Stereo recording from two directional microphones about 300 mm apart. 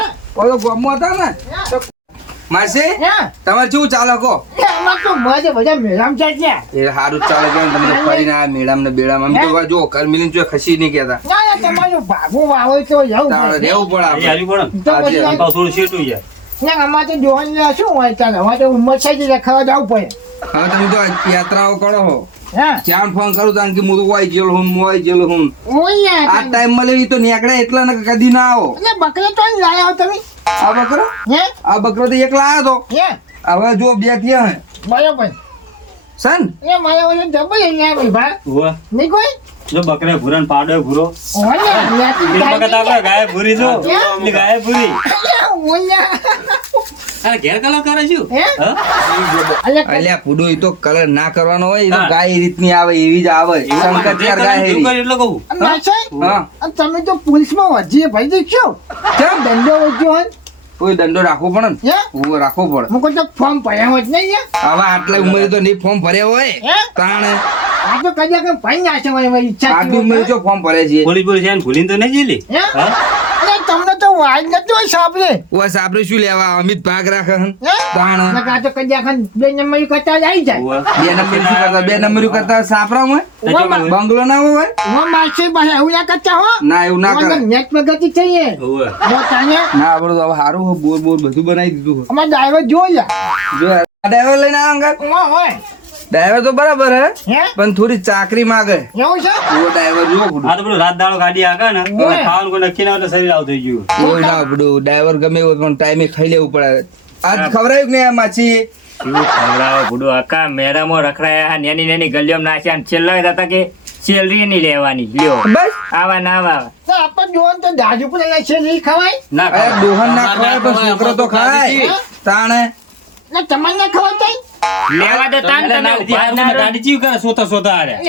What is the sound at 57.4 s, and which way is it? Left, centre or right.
Speech, centre.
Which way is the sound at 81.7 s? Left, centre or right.
Centre.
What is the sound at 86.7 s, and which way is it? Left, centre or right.
Speech, centre.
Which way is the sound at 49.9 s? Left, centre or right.
Right.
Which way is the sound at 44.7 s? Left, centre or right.
Centre.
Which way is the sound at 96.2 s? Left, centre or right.
Centre.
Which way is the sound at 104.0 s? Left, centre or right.
Centre.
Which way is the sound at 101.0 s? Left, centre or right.
Centre.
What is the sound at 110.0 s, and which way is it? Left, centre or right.
Speech, centre.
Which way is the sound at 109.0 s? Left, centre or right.
Centre.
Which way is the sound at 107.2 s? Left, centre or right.
Centre.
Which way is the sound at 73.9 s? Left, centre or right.
Centre.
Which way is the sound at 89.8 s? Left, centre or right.
Centre.